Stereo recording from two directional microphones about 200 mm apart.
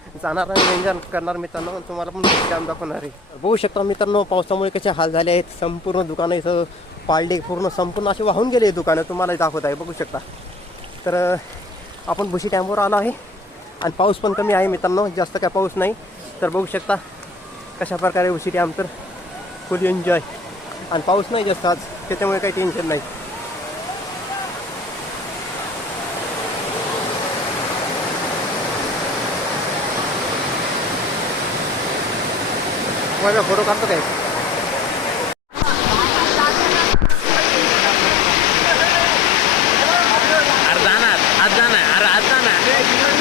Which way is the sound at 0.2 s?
5° right (ahead or behind).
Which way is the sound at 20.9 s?
25° left (ahead or behind).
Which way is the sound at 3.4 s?
30° left (ahead or behind).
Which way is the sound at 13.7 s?
25° left (ahead or behind).